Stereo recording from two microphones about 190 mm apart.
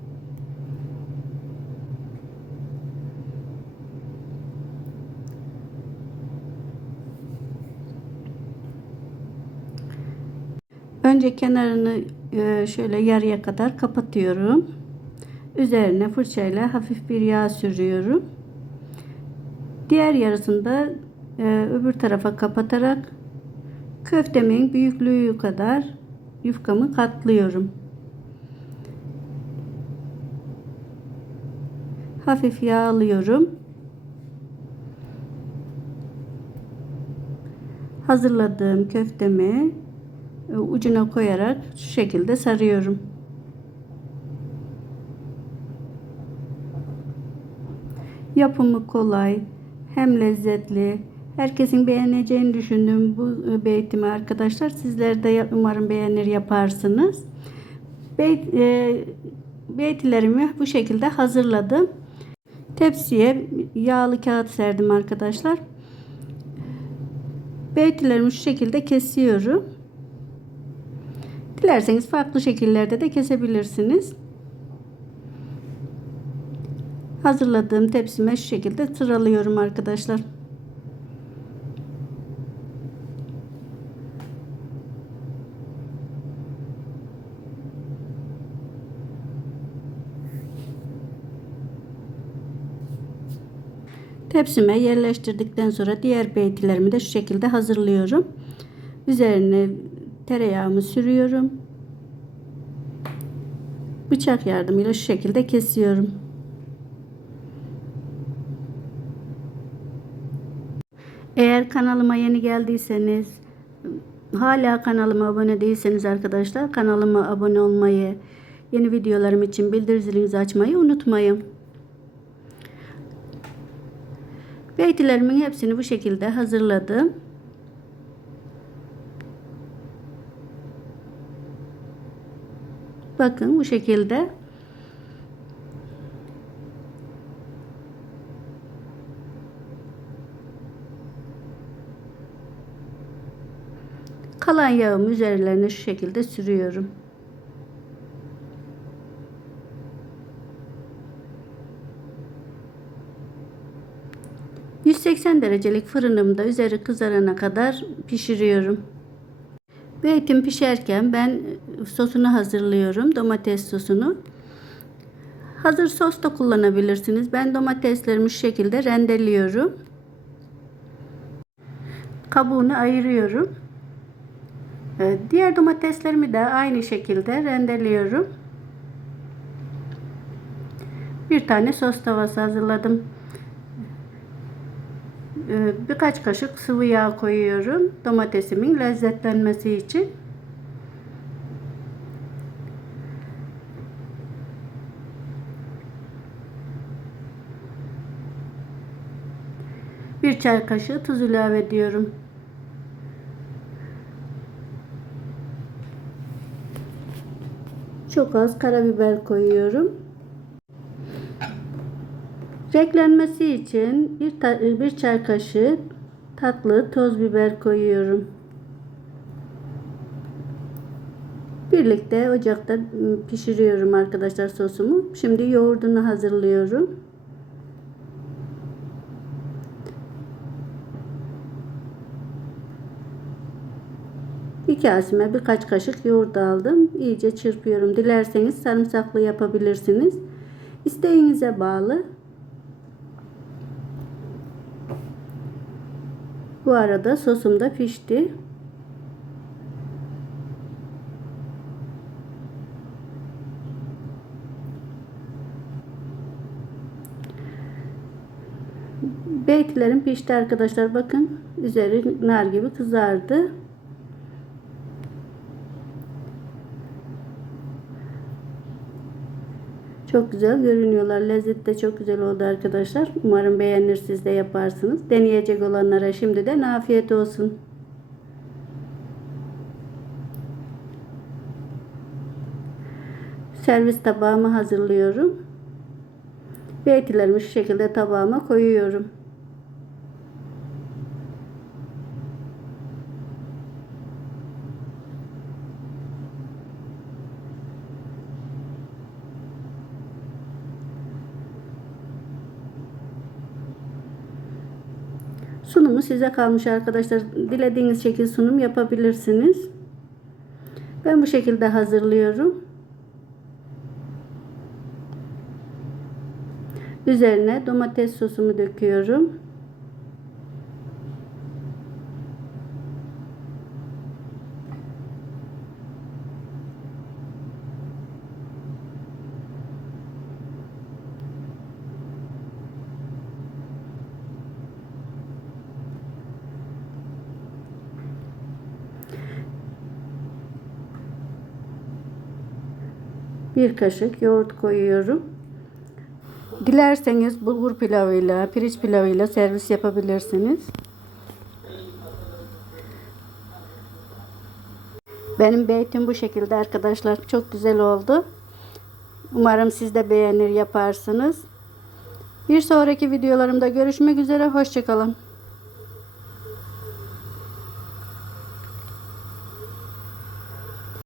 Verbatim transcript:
Önce kenarını şöyle yarıya kadar kapatıyorum. Üzerine fırçayla hafif bir yağ sürüyorum. Diğer yarısında öbür tarafa kapatarak köftemin büyüklüğü kadar yufkamı katlıyorum. Hafif yağlıyorum. Hazırladığım köftemi ucuna koyarak şu şekilde sarıyorum. Yapımı kolay, hem lezzetli. Herkesin beğeneceğini düşündüğüm bu beytimi arkadaşlar, sizler de umarım beğenir yaparsınız. Beyt, e, beytilerimi bu şekilde hazırladım. Tepsiye yağlı kağıt serdim arkadaşlar. Beytilerimi şu şekilde kesiyorum. Dilerseniz farklı şekillerde de kesebilirsiniz. Hazırladığım tepsime şu şekilde sıralıyorum arkadaşlar. Tepsime yerleştirdikten sonra diğer beytilerimi de şu şekilde hazırlıyorum. Üzerine tereyağımı sürüyorum. Bıçak yardımıyla şu şekilde kesiyorum. Eğer kanalıma yeni geldiyseniz, hala kanalıma abone değilseniz arkadaşlar, kanalıma abone olmayı, yeni videolarım için bildirim zilinizi açmayı unutmayın. Beytilerimin hepsini bu şekilde hazırladım. Bakın bu şekilde. Kalan yağımı üzerlerine şu şekilde sürüyorum. yüz seksen derecelik fırınımda üzeri kızarana kadar pişiriyorum. Beytim pişerken ben sosunu hazırlıyorum. Domates sosunu. Hazır sos da kullanabilirsiniz. Ben domateslerimi şu şekilde rendeliyorum. Kabuğunu ayırıyorum. Diğer domateslerimi de aynı şekilde rendeliyorum. Bir tane sos tavası hazırladım. Birkaç kaşık sıvı yağ koyuyorum. Domatesimin lezzetlenmesi için. bir çay kaşığı tuz ilave ediyorum. Çok az karabiber koyuyorum. Renklenmesi için bir, bir çay kaşığı tatlı toz biber koyuyorum. Birlikte ocakta pişiriyorum arkadaşlar sosumu. Şimdi yoğurdunu hazırlıyorum. Bir kaseme birkaç kaşık yoğurt aldım. İyice çırpıyorum. Dilerseniz sarımsaklı yapabilirsiniz. İsteğinize bağlı. Bu arada sosum da pişti. Beytilerim pişti arkadaşlar. Bakın üzeri nar gibi kızardı. Çok güzel görünüyorlar. Lezzet de çok güzel oldu arkadaşlar. Umarım beğenir, siz de yaparsınız. Deneyecek olanlara şimdiden afiyet olsun. Servis tabağımı hazırlıyorum. Beytilerimi şu şekilde tabağıma koyuyorum. Sunumu size kalmış arkadaşlar. Dilediğiniz şekilde sunum yapabilirsiniz. Ben bu şekilde hazırlıyorum. Üzerine domates sosumu döküyorum. Bir kaşık yoğurt koyuyorum. Dilerseniz bulgur pilavıyla, pirinç pilavıyla servis yapabilirsiniz. Benim beytim bu şekilde arkadaşlar. Çok güzel oldu. Umarım siz de beğenir, yaparsınız. Bir sonraki videolarımda görüşmek üzere. Hoşça kalın.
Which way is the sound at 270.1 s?
5° left (ahead or behind).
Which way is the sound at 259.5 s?
5° left (ahead or behind).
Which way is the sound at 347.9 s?
Centre (ahead or behind).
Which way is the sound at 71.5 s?
5° right (ahead or behind).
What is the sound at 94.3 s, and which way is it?
A woman's voice, 5° right (ahead or behind).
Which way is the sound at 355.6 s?
5° right (ahead or behind).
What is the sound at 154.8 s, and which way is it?
A woman's voice, 5° right (ahead or behind).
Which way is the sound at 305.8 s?
Centre (ahead or behind).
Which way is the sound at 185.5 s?
15° right (ahead or behind).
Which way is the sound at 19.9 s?
10° right (ahead or behind).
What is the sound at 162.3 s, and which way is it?
A woman's voice, centre (ahead or behind).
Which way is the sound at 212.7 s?
Centre (ahead or behind).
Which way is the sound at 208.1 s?
10° right (ahead or behind).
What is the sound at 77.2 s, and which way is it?
A woman's voice, 5° right (ahead or behind).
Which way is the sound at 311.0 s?
5° left (ahead or behind).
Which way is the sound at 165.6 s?
5° right (ahead or behind).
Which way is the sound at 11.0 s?
5° right (ahead or behind).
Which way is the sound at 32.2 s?
5° right (ahead or behind).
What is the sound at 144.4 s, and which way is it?
A woman's voice, centre (ahead or behind).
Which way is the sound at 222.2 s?
Centre (ahead or behind).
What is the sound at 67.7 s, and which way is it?
A woman's voice, 5° right (ahead or behind).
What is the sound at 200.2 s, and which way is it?
Speech, 10° right (ahead or behind).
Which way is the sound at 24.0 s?
5° right (ahead or behind).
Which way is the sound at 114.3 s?
10° right (ahead or behind).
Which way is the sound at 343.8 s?
Centre (ahead or behind).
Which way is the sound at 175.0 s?
15° right (ahead or behind).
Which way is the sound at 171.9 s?
10° right (ahead or behind).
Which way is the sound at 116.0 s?
5° right (ahead or behind).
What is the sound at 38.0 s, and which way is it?
A woman's voice, 10° right (ahead or behind).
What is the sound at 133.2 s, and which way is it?
Speech, centre (ahead or behind).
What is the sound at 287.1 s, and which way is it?
A woman's voice, centre (ahead or behind).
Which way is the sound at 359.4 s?
Centre (ahead or behind).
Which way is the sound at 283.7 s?
Centre (ahead or behind).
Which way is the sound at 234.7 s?
Centre (ahead or behind).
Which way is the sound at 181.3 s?
10° right (ahead or behind).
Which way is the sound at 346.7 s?
Centre (ahead or behind).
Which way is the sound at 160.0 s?
5° right (ahead or behind).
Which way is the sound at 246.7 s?
5° left (ahead or behind).